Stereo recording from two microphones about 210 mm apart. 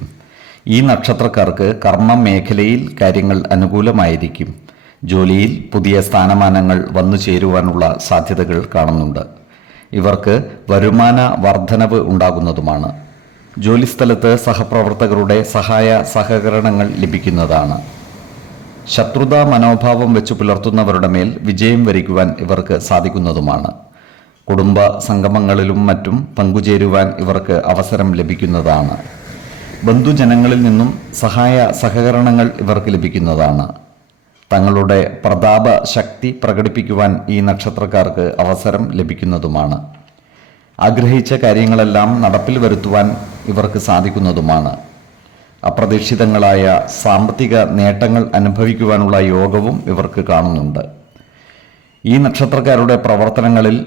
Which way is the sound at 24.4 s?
50° right (ahead or behind).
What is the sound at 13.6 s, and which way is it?
A man's voice, 50° right (ahead or behind).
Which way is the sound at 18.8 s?
50° right (ahead or behind).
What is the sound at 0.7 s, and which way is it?
A man's voice, 50° right (ahead or behind).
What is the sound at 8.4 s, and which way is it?
A man's voice, 50° right (ahead or behind).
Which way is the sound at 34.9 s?
50° right (ahead or behind).